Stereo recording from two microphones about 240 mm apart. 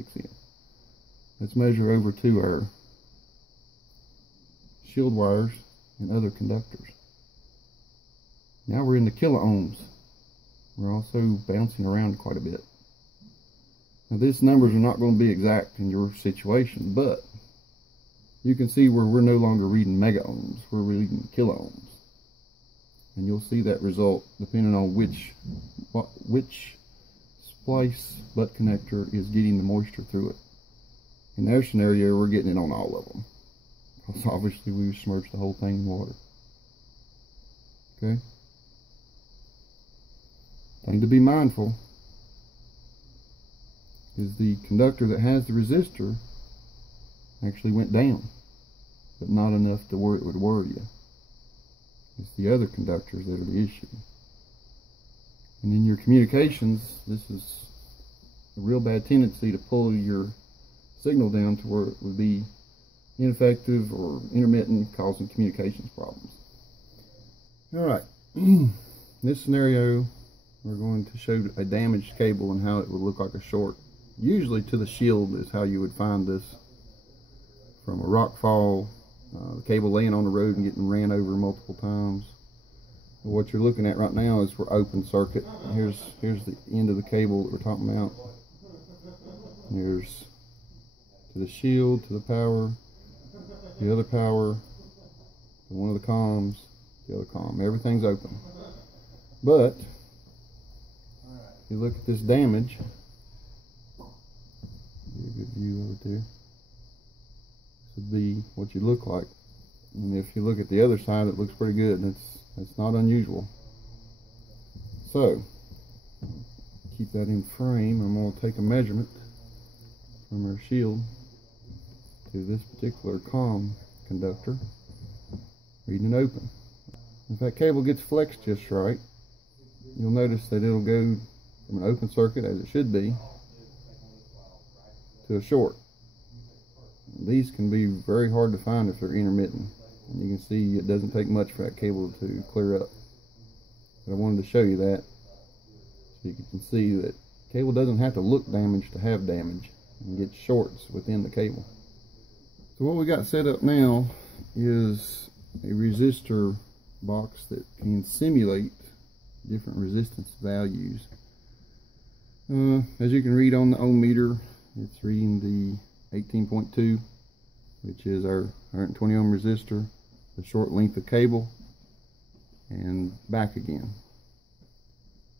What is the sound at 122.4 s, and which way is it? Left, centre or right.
Speech, left.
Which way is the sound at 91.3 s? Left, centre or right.
Left.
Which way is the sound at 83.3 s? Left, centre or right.
Left.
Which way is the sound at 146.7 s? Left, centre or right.
Left.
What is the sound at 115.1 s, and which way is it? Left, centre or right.
Speech, left.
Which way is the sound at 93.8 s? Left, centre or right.
Left.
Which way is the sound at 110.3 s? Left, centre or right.
Left.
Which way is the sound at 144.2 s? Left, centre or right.
Left.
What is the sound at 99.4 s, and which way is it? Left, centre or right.
Speech, left.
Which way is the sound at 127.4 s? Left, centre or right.
Left.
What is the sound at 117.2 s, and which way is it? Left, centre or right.
Speech, left.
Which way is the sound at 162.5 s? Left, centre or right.
Left.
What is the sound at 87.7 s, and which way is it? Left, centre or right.
Speech, left.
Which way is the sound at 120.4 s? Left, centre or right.
Left.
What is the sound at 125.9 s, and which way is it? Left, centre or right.
Speech, left.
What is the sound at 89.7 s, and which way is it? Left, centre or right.
Speech, left.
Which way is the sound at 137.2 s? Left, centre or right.
Left.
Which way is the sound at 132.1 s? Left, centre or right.
Left.